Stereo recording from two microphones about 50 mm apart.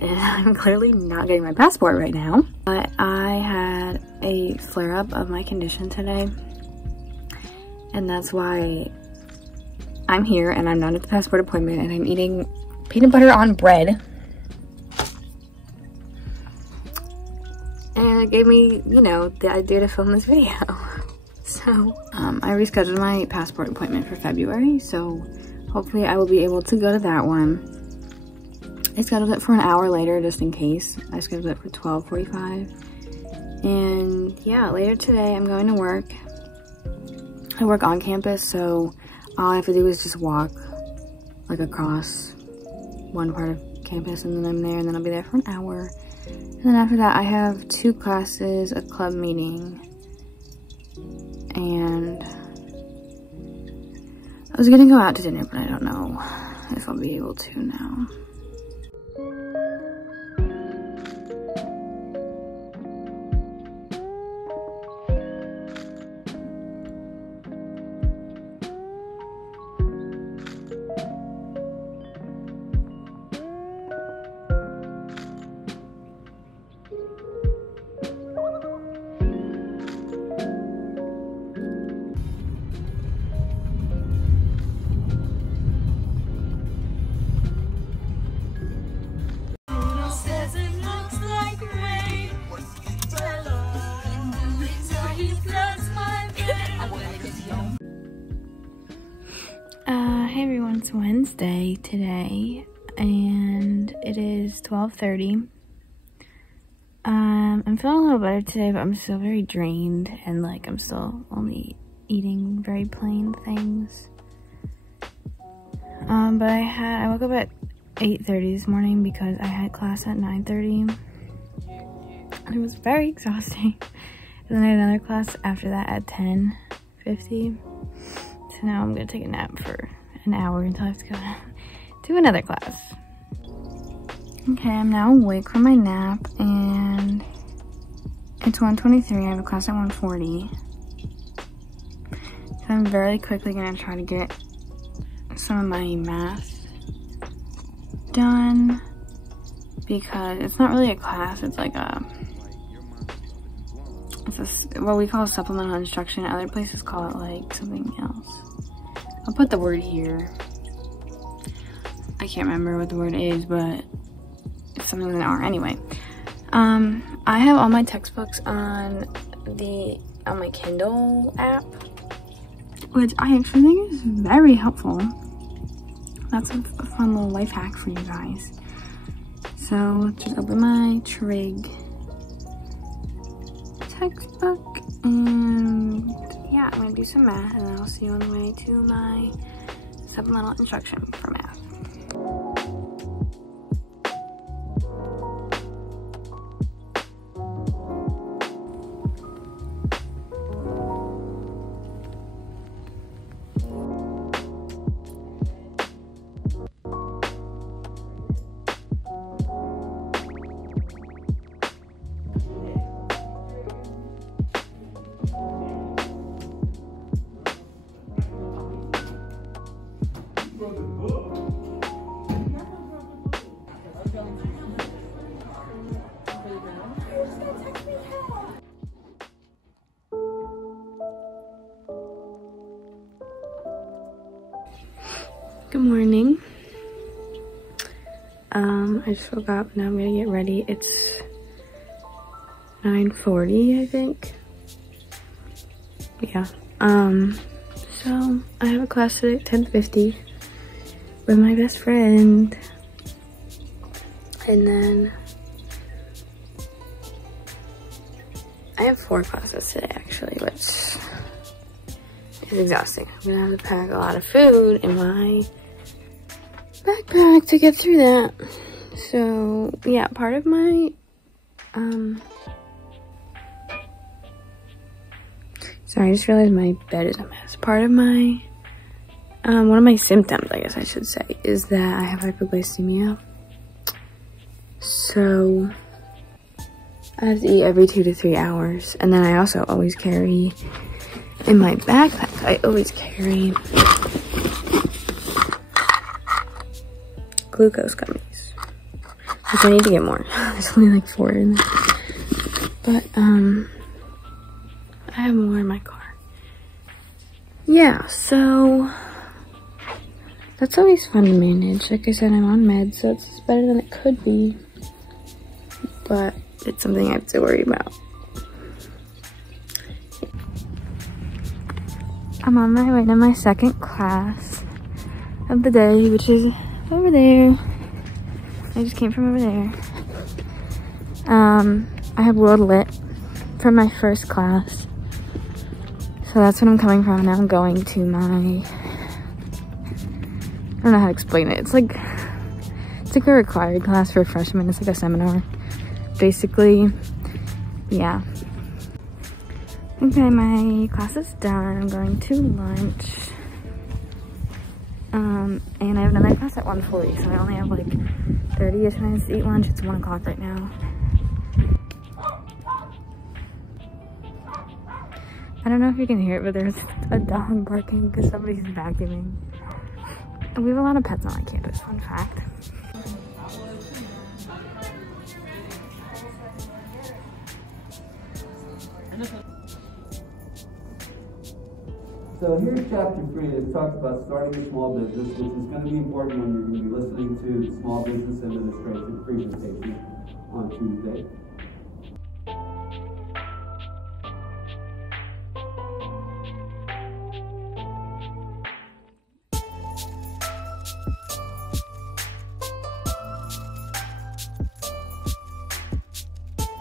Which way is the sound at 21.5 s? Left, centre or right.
Left.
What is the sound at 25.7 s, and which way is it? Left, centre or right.
Speech, left.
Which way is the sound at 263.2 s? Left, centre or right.
Left.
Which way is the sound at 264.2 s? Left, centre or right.
Left.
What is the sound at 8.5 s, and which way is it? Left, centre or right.
Speech, left.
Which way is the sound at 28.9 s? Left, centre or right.
Left.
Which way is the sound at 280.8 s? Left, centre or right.
Left.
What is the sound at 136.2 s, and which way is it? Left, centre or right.
Speech, left.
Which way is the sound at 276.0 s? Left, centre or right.
Left.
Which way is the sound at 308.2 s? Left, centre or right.
Left.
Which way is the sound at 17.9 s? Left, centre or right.
Left.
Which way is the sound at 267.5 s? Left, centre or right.
Left.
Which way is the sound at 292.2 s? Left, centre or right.
Left.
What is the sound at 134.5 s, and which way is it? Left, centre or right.
Speech, left.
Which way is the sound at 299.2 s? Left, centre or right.
Left.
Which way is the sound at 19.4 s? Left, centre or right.
Left.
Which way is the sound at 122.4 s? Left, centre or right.
Right.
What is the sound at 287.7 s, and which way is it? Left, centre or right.
Speech, left.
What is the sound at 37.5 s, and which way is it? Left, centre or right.
Speech, left.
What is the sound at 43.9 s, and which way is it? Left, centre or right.
Speech, left.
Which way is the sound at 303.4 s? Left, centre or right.
Left.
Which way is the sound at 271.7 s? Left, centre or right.
Left.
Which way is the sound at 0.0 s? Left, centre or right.
Left.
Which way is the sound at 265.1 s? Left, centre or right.
Left.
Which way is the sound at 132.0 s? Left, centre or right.
Right.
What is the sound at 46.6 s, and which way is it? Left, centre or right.
Speech, left.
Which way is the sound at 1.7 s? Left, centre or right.
Left.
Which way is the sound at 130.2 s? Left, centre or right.
Centre.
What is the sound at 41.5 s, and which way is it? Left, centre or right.
Speech, left.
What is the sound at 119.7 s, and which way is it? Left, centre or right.
Speech, right.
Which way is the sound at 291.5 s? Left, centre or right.
Left.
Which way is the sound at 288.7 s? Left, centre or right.
Left.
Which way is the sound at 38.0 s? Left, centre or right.
Left.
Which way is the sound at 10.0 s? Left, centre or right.
Left.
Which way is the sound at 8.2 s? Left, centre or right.
Left.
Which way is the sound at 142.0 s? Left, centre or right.
Left.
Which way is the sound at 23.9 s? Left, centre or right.
Left.